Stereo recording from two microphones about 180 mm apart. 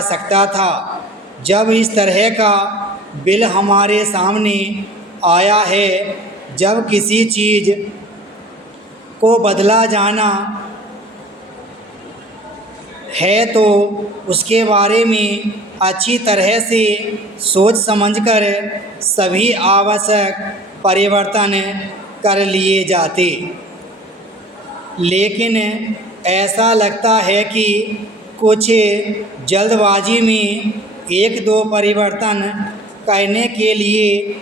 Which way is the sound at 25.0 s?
35° right (ahead or behind).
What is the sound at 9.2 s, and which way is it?
A man's voice, 35° right (ahead or behind).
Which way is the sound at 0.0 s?
35° right (ahead or behind).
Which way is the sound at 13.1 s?
35° right (ahead or behind).